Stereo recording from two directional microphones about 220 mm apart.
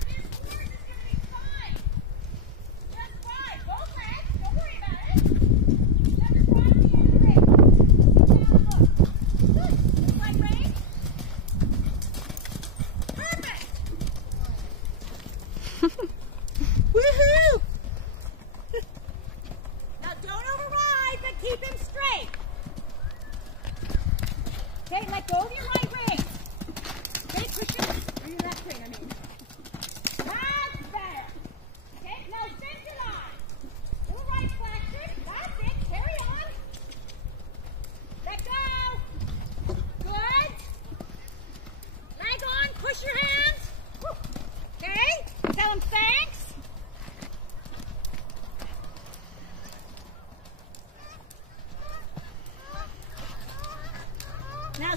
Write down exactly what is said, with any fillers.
Woohoo! Now don't override, but keep him straight. Okay, let go of your right rein. Okay, push your, or your left rein, I mean. That's better. Okay, now bend it on. Little right flexion. That's it. Carry on. Let go. Good. Leg on. Push your hands. Okay. Tell him thanks. Now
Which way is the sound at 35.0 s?
30° left (ahead or behind).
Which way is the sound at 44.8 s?
40° left (ahead or behind).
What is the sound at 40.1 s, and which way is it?
Clip-clop, 50° left (ahead or behind).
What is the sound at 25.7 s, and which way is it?
Clip-clop, 25° left (ahead or behind).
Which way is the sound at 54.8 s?
35° right (ahead or behind).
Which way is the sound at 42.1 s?
50° left (ahead or behind).